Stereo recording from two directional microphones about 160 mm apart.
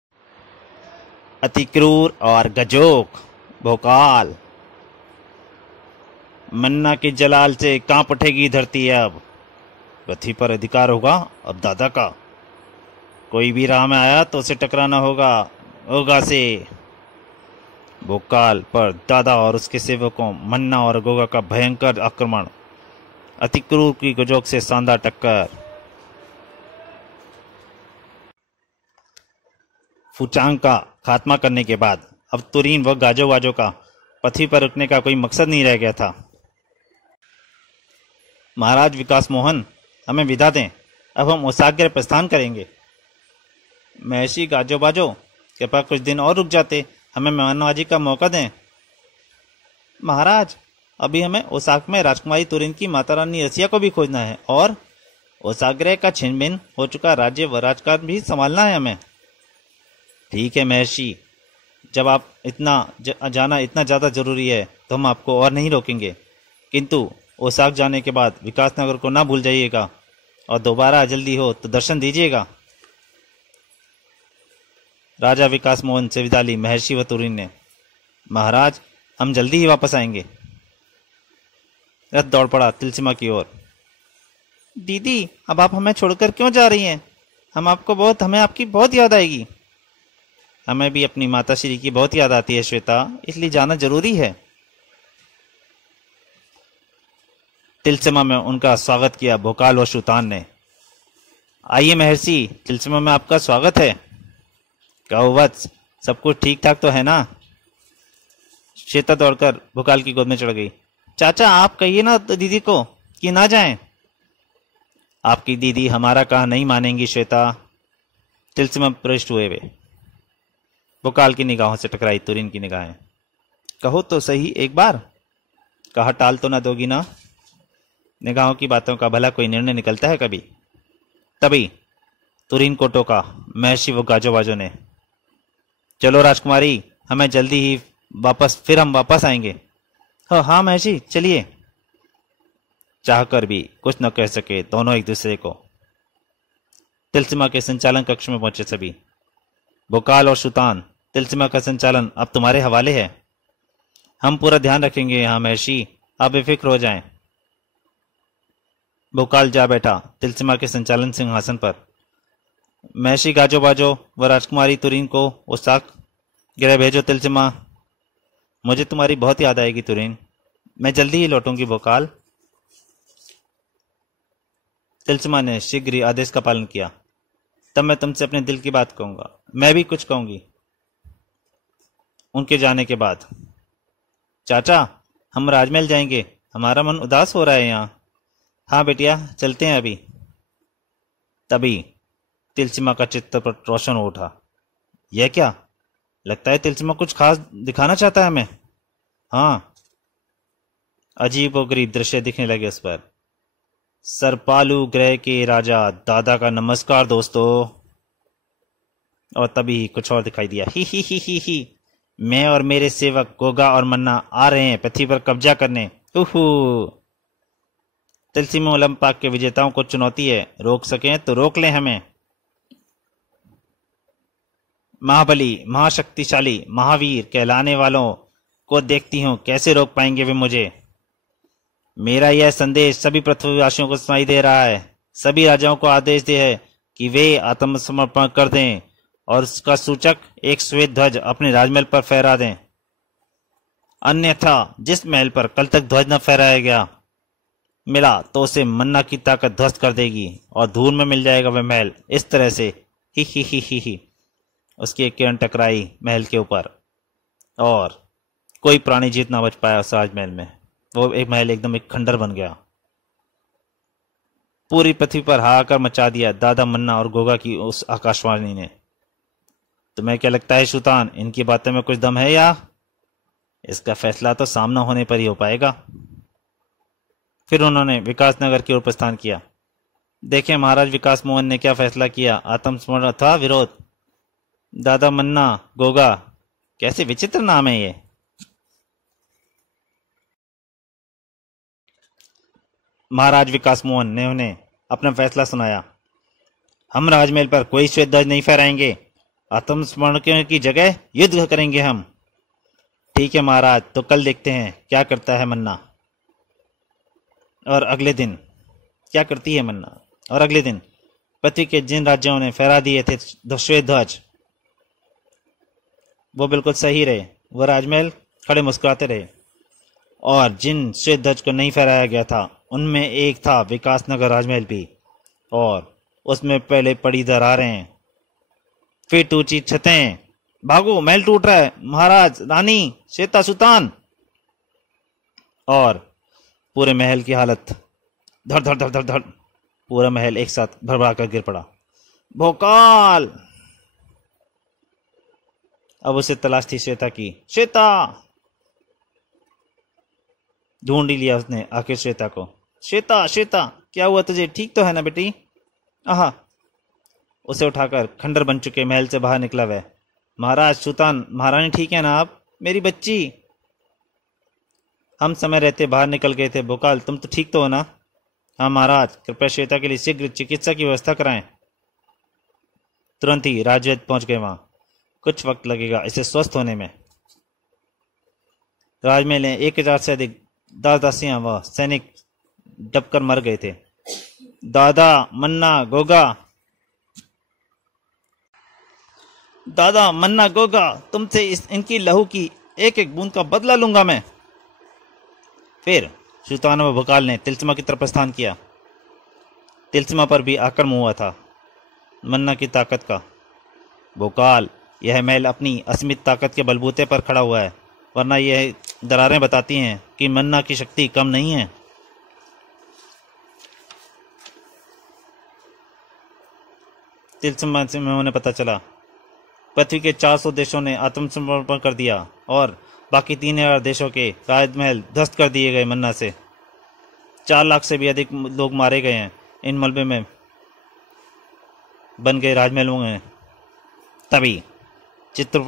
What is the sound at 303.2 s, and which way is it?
A man's voice, 55° left (ahead or behind).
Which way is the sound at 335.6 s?
55° left (ahead or behind).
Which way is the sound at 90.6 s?
60° left (ahead or behind).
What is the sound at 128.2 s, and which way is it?
A man's voice, 60° left (ahead or behind).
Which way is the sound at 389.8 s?
45° left (ahead or behind).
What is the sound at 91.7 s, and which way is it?
A man's voice, 60° left (ahead or behind).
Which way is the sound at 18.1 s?
60° left (ahead or behind).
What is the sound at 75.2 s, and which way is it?
A man's voice, 60° left (ahead or behind).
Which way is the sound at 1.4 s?
55° left (ahead or behind).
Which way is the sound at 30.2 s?
55° left (ahead or behind).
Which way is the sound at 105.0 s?
60° left (ahead or behind).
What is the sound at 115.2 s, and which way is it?
A man's voice, 60° left (ahead or behind).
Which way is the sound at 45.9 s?
45° left (ahead or behind).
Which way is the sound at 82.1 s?
60° left (ahead or behind).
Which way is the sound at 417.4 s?
45° left (ahead or behind).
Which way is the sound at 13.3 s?
55° left (ahead or behind).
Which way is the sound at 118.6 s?
60° left (ahead or behind).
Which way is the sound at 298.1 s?
50° left (ahead or behind).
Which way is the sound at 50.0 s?
50° left (ahead or behind).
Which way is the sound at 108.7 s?
60° left (ahead or behind).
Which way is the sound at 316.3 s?
50° left (ahead or behind).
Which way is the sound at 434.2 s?
55° left (ahead or behind).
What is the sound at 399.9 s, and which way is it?
A man's voice, 50° left (ahead or behind).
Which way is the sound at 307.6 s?
55° left (ahead or behind).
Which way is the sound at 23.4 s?
60° left (ahead or behind).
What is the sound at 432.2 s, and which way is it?
A man's voice, 50° left (ahead or behind).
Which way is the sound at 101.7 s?
60° left (ahead or behind).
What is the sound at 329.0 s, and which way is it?
A man's voice, 50° left (ahead or behind).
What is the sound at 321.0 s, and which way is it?
A man's voice, 50° left (ahead or behind).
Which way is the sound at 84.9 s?
60° left (ahead or behind).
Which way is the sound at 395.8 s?
50° left (ahead or behind).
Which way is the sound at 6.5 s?
45° left (ahead or behind).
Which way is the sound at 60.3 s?
50° left (ahead or behind).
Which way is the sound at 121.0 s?
60° left (ahead or behind).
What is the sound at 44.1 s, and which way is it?
A man's voice, 45° left (ahead or behind).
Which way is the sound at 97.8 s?
60° left (ahead or behind).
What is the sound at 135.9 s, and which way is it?
A man's voice, 60° left (ahead or behind).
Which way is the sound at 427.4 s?
50° left (ahead or behind).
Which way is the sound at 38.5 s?
55° left (ahead or behind).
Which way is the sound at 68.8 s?
50° left (ahead or behind).